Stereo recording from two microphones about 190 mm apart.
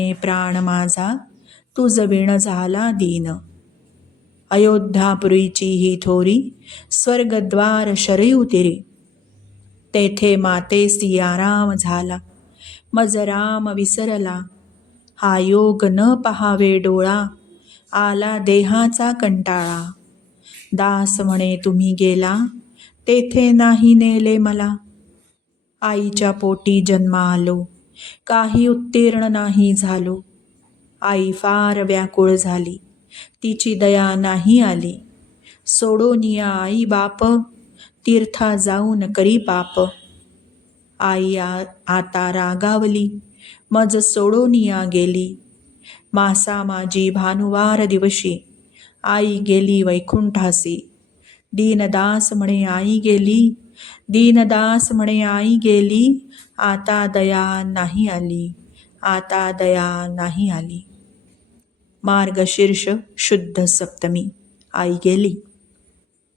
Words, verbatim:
प्राण माझा तुझ विण झाला दीन. अयोध्यापुरीची ही थोरी स्वर्गद्वार शरयू तिरी. तेथे माते सियाराम झाला मज राम विसरला. हा योग न पहावे डोळा आला देहाचा कंटाळा. दास म्हणे तुम्ही गेला तेथे नाही नेले मला. आईच्या पोटी जन्मा आलो काही उत्तीर्ण नाही झालो. आई फार व्याकुळ झाली तिची दया नाही आली. सोडोनिया आई बाप तीर्था जाऊन करी पाप. आई आता रागावली मज सोडोनिया गेली. मासा माझी भानुवार दिवशी आई गेली वैकुंठासी. दीनदास म्हणे आई गेली दीनदास म्हणे आई गेली. आता दया नाही आली आता दया नाही आली. मार्गशीर्ष शुद्ध सप्तमी आई गेली.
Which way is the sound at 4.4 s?
30° left (ahead or behind).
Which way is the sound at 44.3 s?
30° left (ahead or behind).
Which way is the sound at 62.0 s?
30° left (ahead or behind).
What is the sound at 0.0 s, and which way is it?
A woman's voice, 30° left (ahead or behind).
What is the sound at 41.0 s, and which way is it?
Speech, 30° left (ahead or behind).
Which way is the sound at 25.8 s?
30° left (ahead or behind).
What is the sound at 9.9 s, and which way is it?
A woman's voice, 30° left (ahead or behind).